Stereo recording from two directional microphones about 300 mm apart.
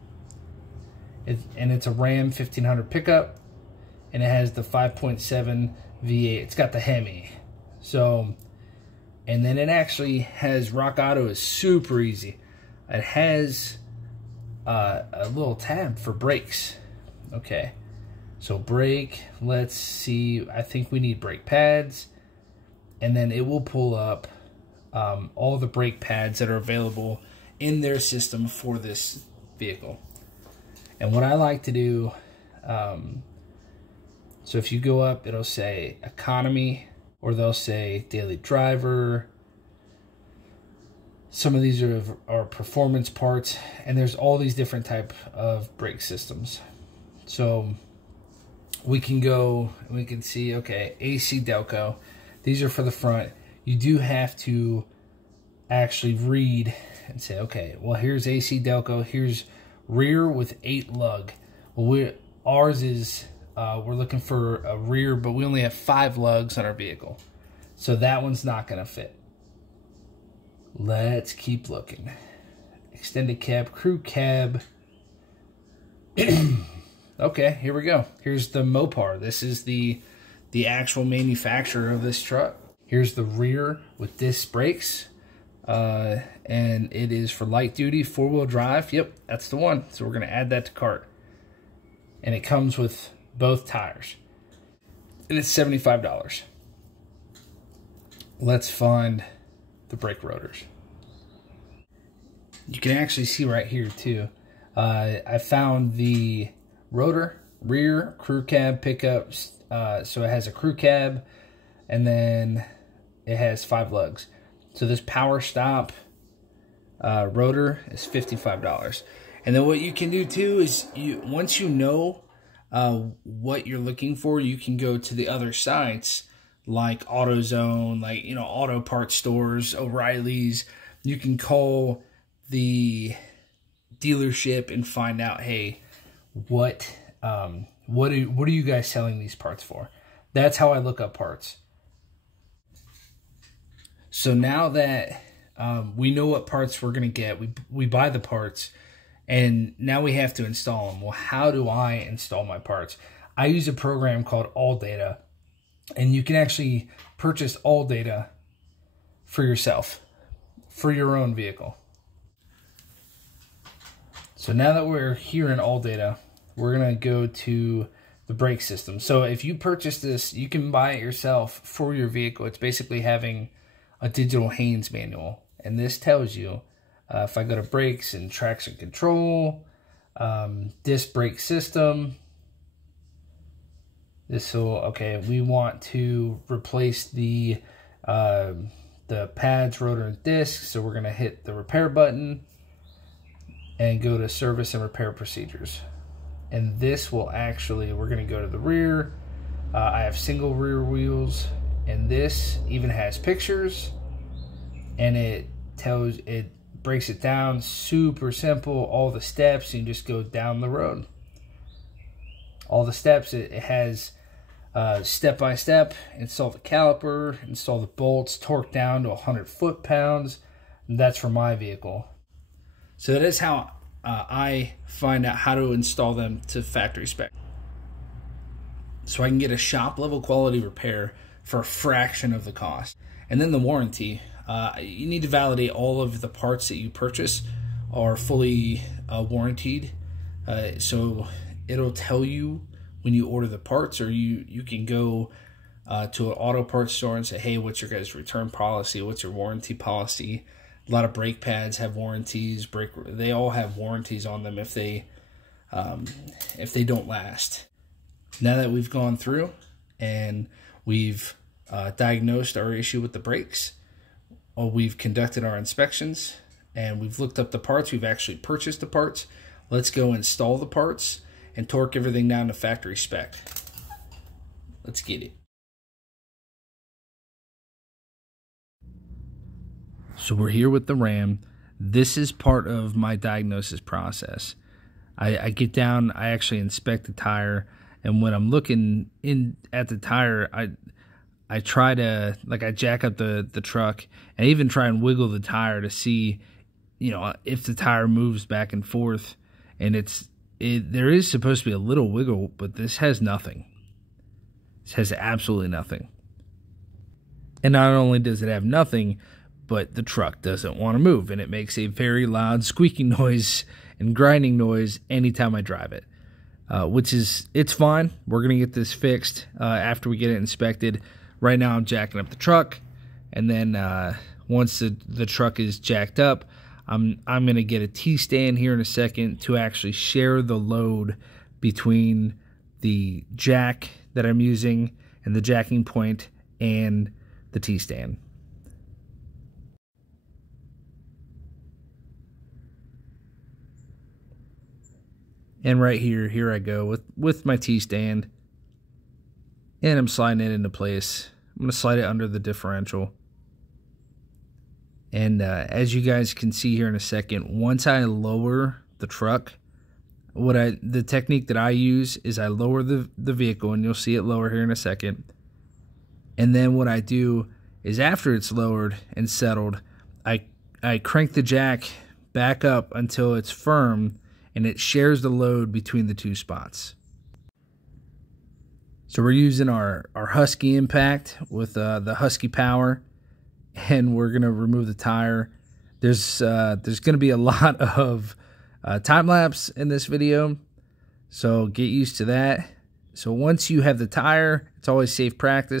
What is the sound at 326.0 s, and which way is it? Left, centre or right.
Speech, centre.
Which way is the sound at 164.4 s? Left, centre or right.
Left.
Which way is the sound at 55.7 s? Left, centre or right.
Left.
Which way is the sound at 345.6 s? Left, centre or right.
Centre.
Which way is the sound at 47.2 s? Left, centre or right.
Left.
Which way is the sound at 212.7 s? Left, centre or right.
Left.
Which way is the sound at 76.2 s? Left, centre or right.
Left.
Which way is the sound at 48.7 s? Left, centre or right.
Left.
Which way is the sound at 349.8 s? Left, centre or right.
Centre.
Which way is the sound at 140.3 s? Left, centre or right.
Left.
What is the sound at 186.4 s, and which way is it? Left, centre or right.
Speech, left.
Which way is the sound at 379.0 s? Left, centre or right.
Centre.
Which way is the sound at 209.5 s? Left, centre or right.
Left.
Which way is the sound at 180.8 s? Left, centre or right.
Left.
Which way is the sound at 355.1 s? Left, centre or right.
Centre.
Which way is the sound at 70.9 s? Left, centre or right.
Left.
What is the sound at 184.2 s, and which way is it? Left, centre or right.
Speech, left.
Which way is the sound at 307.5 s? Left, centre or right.
Centre.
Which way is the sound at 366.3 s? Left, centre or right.
Centre.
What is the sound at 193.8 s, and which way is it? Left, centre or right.
Speech, left.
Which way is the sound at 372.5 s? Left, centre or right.
Centre.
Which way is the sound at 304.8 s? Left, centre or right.
Centre.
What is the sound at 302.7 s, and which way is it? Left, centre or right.
Speech, centre.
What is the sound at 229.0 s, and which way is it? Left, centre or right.
Speech, left.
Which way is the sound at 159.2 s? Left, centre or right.
Left.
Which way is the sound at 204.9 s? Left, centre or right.
Left.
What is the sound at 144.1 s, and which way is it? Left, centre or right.
Speech, left.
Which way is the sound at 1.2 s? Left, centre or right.
Left.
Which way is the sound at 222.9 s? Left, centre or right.
Left.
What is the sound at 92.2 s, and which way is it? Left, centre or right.
Speech, left.